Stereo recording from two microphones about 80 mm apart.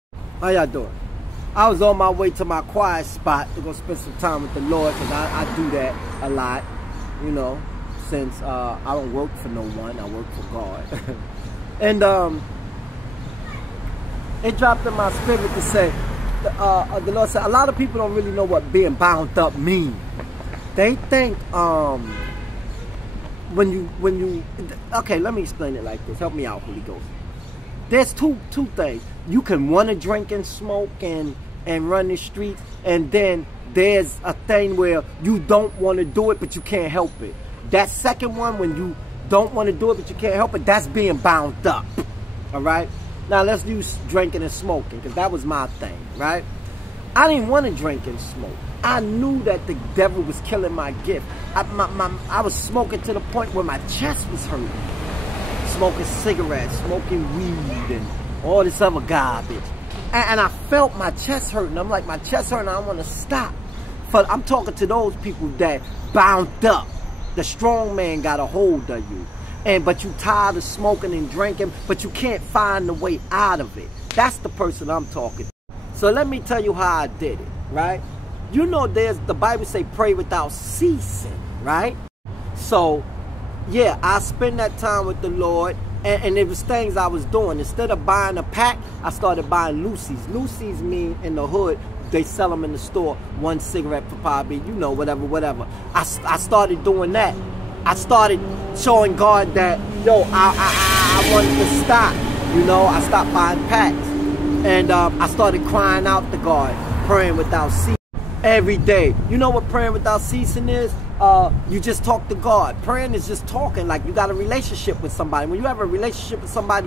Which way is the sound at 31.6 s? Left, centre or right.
Centre.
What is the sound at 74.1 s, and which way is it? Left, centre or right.
Speech, centre.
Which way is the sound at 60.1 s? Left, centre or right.
Centre.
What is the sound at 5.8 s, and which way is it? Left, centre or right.
Speech, centre.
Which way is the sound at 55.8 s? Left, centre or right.
Centre.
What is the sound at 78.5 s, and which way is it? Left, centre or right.
Speech, centre.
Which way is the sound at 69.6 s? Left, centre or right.
Centre.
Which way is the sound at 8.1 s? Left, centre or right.
Right.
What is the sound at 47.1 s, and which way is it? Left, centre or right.
Speech, right.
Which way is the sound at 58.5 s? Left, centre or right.
Centre.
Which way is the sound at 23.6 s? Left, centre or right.
Right.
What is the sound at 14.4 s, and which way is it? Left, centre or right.
Speech, right.